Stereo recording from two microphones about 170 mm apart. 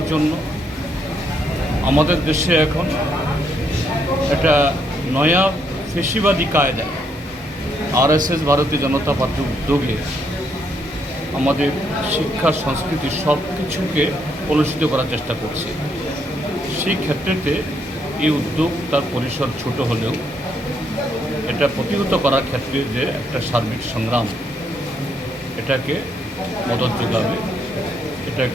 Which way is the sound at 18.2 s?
5° right (ahead or behind).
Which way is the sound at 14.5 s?
10° right (ahead or behind).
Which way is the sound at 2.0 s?
10° right (ahead or behind).